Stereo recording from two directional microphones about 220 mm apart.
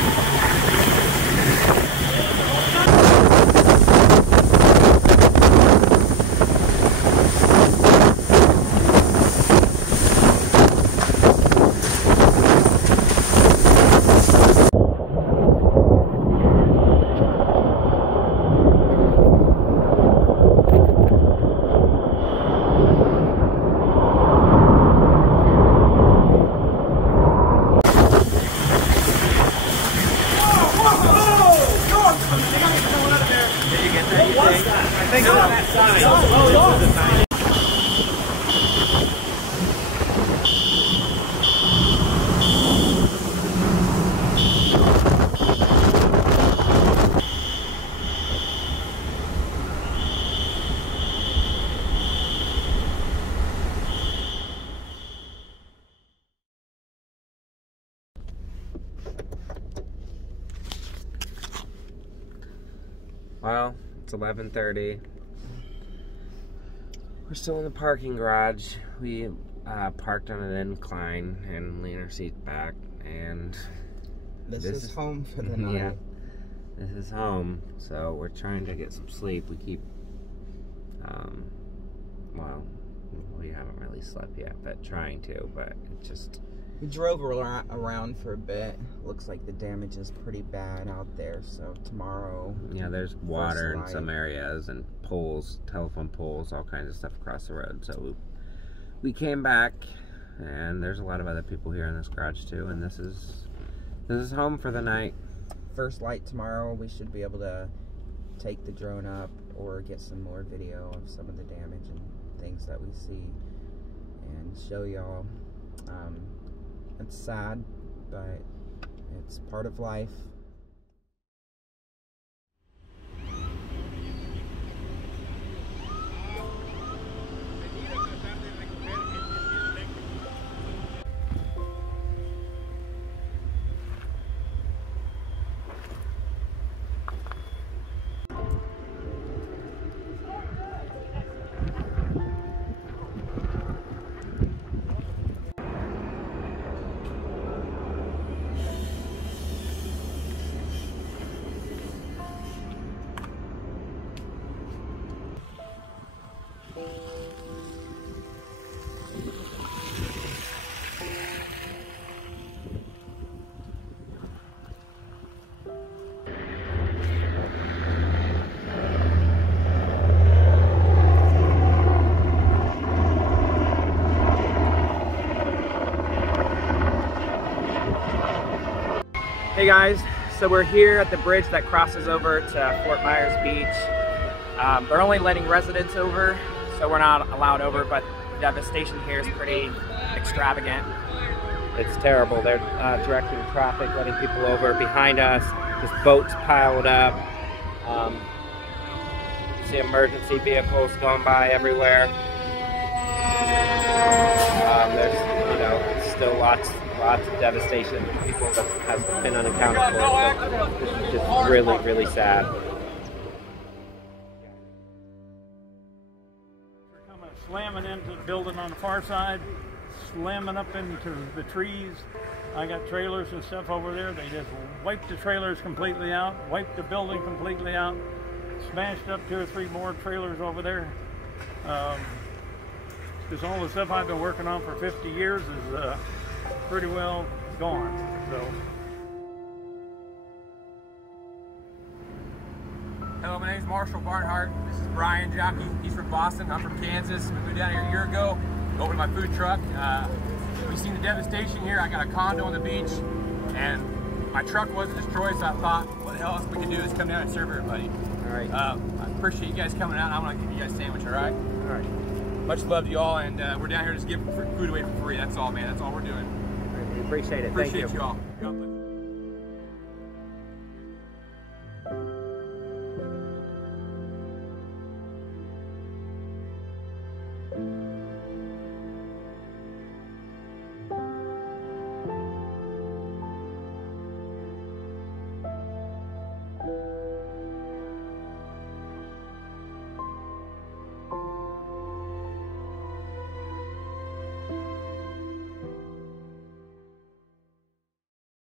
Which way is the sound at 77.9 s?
20° left (ahead or behind).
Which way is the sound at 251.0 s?
5° right (ahead or behind).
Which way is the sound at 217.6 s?
5° right (ahead or behind).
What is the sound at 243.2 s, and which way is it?
Speech, 10° right (ahead or behind).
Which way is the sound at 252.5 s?
5° right (ahead or behind).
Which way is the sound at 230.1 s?
5° right (ahead or behind).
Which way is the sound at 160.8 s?
35° right (ahead or behind).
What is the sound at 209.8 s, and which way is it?
Speech, 15° right (ahead or behind).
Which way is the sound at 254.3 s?
5° right (ahead or behind).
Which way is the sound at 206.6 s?
10° left (ahead or behind).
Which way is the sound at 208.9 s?
10° left (ahead or behind).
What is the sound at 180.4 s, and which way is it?
Speech, 10° right (ahead or behind).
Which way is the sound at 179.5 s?
15° right (ahead or behind).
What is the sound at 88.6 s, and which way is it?
Speech, 15° right (ahead or behind).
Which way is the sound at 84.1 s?
35° left (ahead or behind).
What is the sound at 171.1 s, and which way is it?
Vehicle, 15° left (ahead or behind).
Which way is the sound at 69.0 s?
15° left (ahead or behind).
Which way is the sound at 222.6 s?
Centre (ahead or behind).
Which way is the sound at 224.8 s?
10° right (ahead or behind).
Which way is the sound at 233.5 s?
5° right (ahead or behind).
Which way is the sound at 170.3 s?
30° left (ahead or behind).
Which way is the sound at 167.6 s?
55° left (ahead or behind).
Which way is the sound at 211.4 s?
10° left (ahead or behind).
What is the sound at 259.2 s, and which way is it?
Speech, 5° right (ahead or behind).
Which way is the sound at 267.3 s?
10° right (ahead or behind).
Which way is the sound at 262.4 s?
5° right (ahead or behind).